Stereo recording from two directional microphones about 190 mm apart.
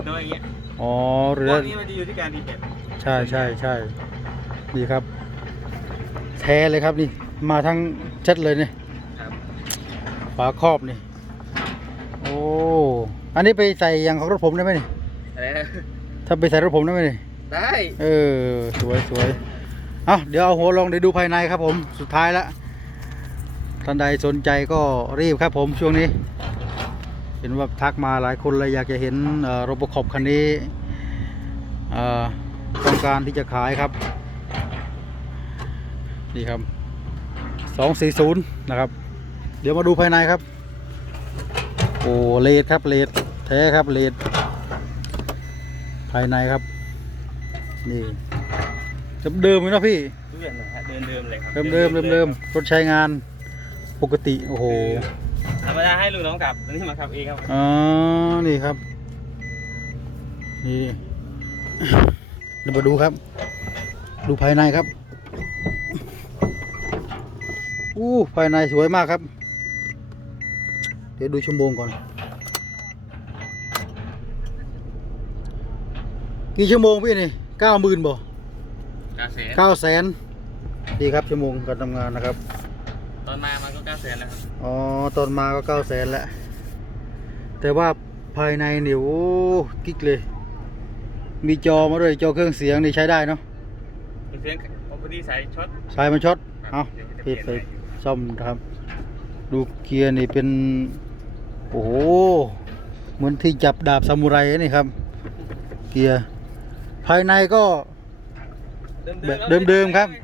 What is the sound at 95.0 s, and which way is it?
Speech, 55° left (ahead or behind).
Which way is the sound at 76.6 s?
20° left (ahead or behind).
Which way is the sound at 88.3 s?
10° right (ahead or behind).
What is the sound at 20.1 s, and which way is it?
Speech, 5° right (ahead or behind).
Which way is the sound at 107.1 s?
25° right (ahead or behind).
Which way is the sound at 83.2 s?
65° left (ahead or behind).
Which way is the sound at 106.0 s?
40° right (ahead or behind).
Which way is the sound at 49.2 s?
10° right (ahead or behind).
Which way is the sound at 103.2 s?
20° right (ahead or behind).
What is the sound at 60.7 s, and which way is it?
Speech, 40° left (ahead or behind).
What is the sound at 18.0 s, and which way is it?
Speech, 10° right (ahead or behind).